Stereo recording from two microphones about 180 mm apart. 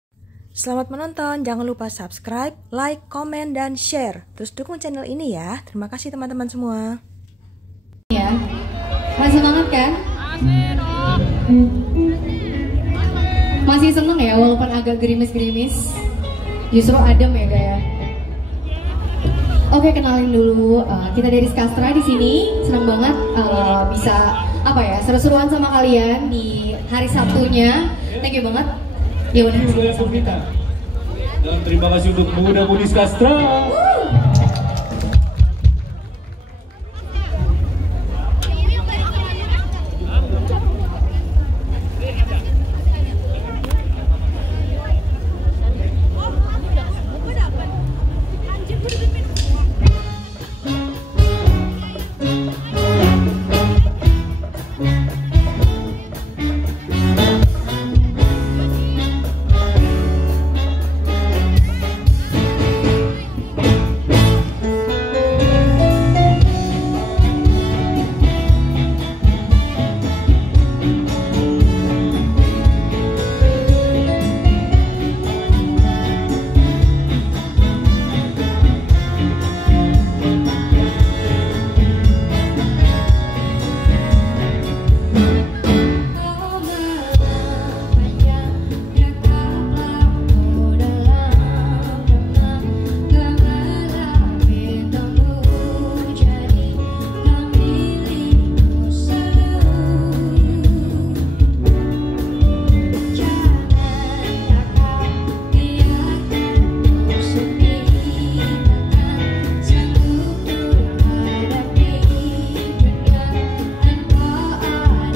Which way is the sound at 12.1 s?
50° right (ahead or behind).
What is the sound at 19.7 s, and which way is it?
A woman's voice, 45° right (ahead or behind).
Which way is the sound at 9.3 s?
45° right (ahead or behind).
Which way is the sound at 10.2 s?
Centre (ahead or behind).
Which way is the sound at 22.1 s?
50° right (ahead or behind).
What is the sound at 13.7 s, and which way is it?
A woman's voice, 50° right (ahead or behind).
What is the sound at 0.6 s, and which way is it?
A woman's voice, 10° right (ahead or behind).